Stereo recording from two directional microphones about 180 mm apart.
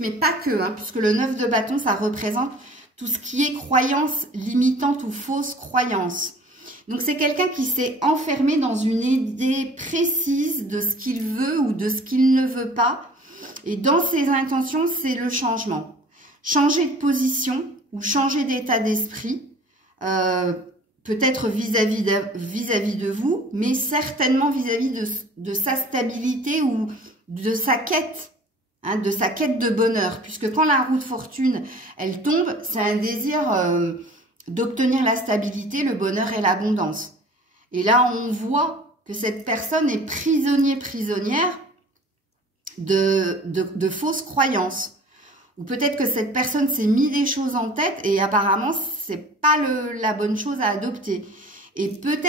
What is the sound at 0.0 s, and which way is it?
A woman's voice, 55° right (ahead or behind).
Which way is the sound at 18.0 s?
45° right (ahead or behind).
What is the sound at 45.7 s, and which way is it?
A woman's voice, 50° right (ahead or behind).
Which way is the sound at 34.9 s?
45° right (ahead or behind).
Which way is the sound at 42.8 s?
45° right (ahead or behind).